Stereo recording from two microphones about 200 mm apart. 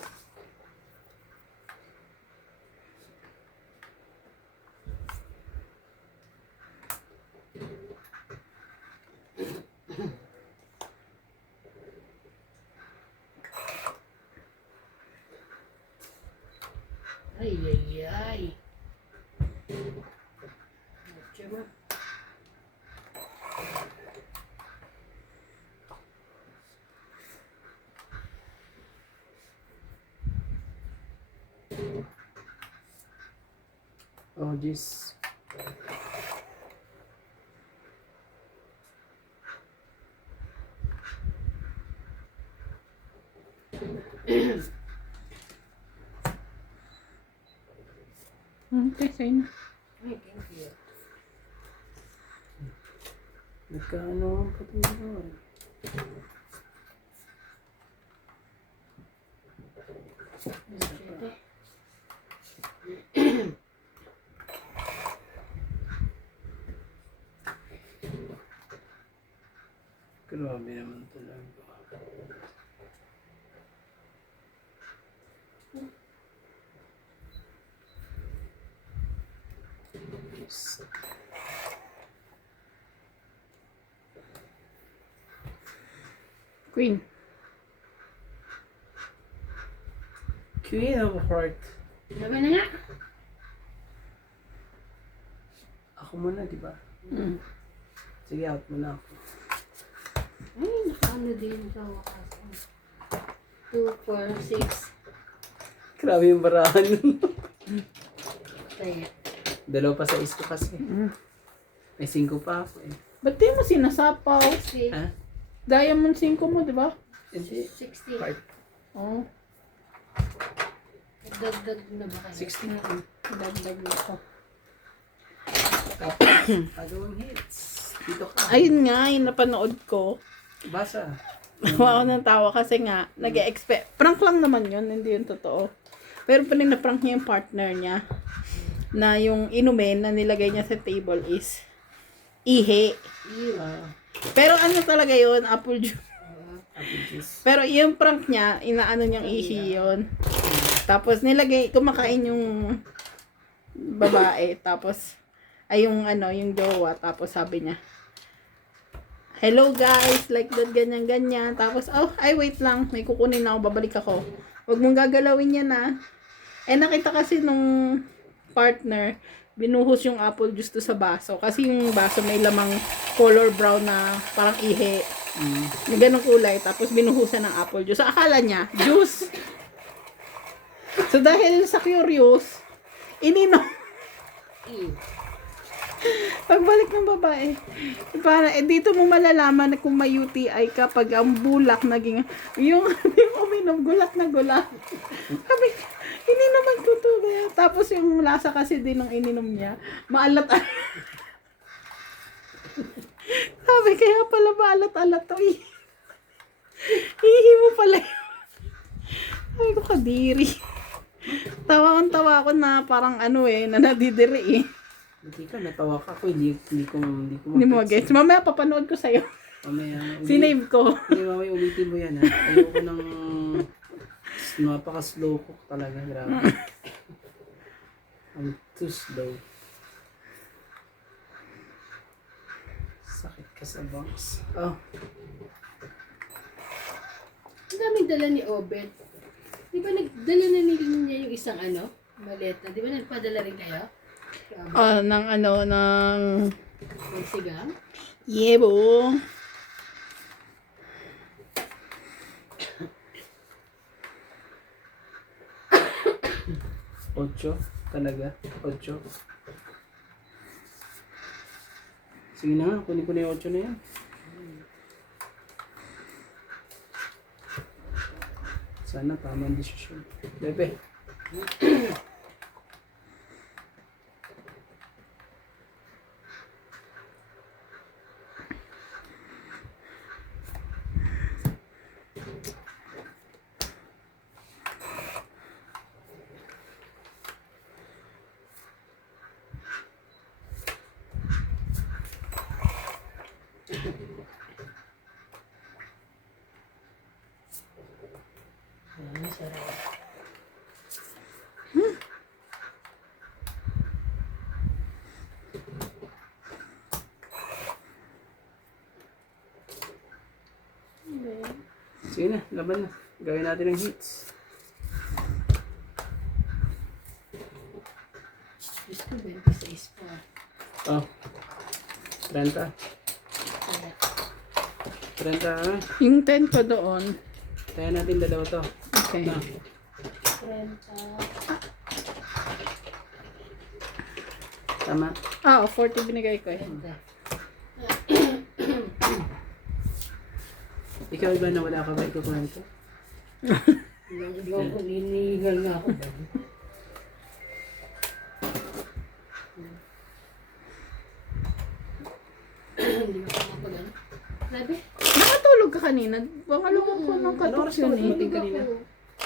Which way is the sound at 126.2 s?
35° left (ahead or behind).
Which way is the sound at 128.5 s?
50° left (ahead or behind).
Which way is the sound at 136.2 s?
45° left (ahead or behind).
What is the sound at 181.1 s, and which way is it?
Speech, 60° left (ahead or behind).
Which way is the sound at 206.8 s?
45° left (ahead or behind).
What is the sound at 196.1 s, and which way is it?
A woman's voice, 55° left (ahead or behind).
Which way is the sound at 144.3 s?
40° left (ahead or behind).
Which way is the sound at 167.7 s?
40° left (ahead or behind).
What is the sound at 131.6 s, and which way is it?
Speech, 35° left (ahead or behind).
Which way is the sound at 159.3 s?
40° left (ahead or behind).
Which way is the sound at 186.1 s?
60° left (ahead or behind).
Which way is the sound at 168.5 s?
40° left (ahead or behind).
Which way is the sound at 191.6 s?
50° left (ahead or behind).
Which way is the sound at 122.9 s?
40° left (ahead or behind).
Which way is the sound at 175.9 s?
40° left (ahead or behind).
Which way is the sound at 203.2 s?
40° left (ahead or behind).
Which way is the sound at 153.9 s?
35° left (ahead or behind).